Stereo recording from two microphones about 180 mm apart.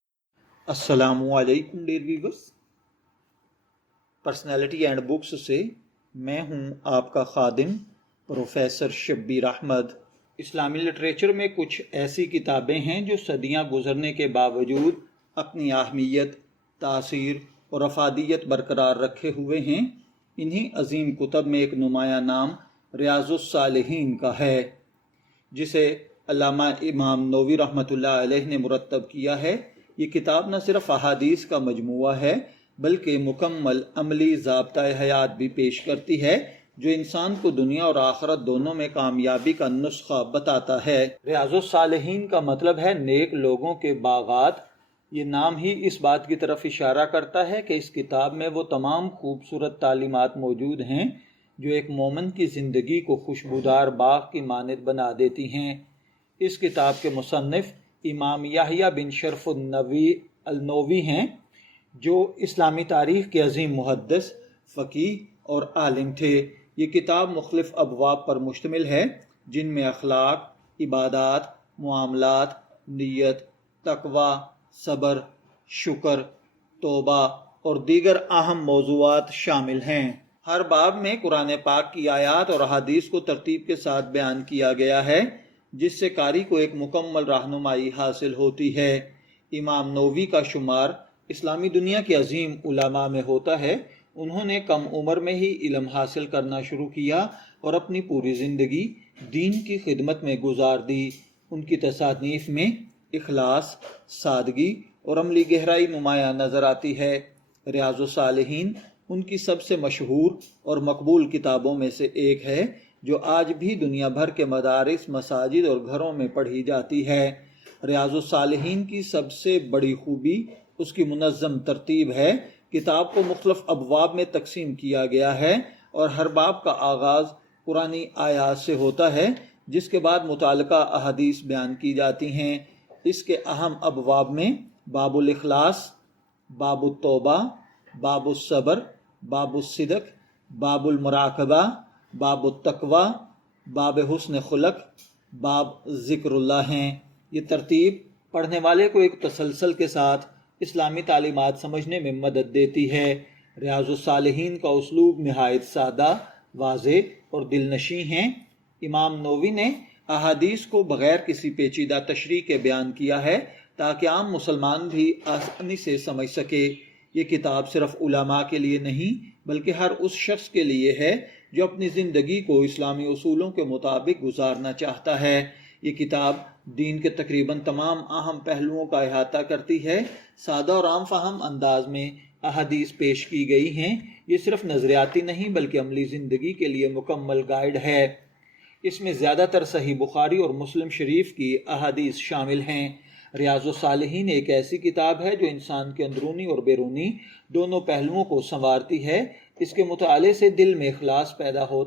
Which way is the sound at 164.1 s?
50° right (ahead or behind).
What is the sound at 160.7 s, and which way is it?
A man's voice, 45° right (ahead or behind).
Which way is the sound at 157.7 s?
45° right (ahead or behind).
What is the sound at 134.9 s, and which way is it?
Speech, 45° right (ahead or behind).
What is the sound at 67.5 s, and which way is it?
A man's voice, 50° right (ahead or behind).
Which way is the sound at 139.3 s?
45° right (ahead or behind).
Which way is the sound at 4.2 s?
40° right (ahead or behind).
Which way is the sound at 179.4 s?
45° right (ahead or behind).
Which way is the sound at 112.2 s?
40° right (ahead or behind).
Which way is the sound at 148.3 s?
40° right (ahead or behind).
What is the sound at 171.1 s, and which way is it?
A man's voice, 45° right (ahead or behind).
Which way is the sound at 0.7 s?
40° right (ahead or behind).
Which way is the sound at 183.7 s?
40° right (ahead or behind).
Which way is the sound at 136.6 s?
45° right (ahead or behind).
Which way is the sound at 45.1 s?
30° right (ahead or behind).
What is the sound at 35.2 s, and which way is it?
A man's voice, 40° right (ahead or behind).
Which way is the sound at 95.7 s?
40° right (ahead or behind).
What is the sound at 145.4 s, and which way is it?
Speech, 45° right (ahead or behind).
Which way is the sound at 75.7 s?
45° right (ahead or behind).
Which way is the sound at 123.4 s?
45° right (ahead or behind).